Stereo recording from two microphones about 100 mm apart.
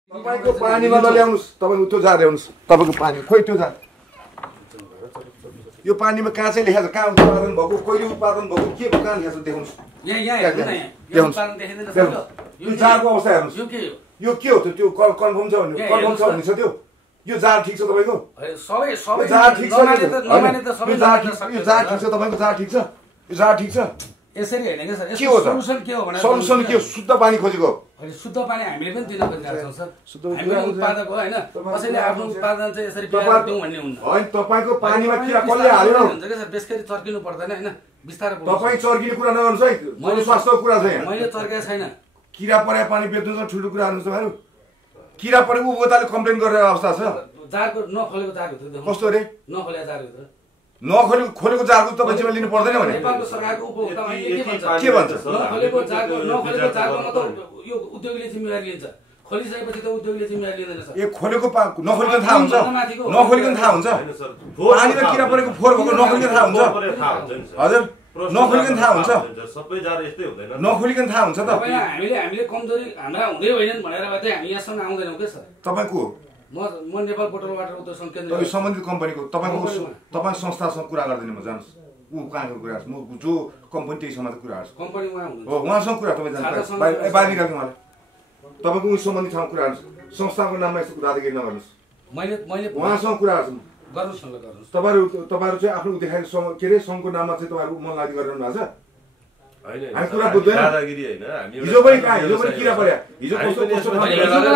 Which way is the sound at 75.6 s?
20° right (ahead or behind).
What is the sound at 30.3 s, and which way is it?
A man's voice, 40° left (ahead or behind).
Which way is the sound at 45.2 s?
15° right (ahead or behind).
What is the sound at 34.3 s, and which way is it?
Speech, 55° right (ahead or behind).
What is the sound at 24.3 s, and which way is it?
A man's voice, 30° left (ahead or behind).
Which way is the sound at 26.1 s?
10° right (ahead or behind).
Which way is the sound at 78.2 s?
10° right (ahead or behind).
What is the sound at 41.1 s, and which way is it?
A man's voice, 25° left (ahead or behind).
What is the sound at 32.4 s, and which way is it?
A man's voice, 20° left (ahead or behind).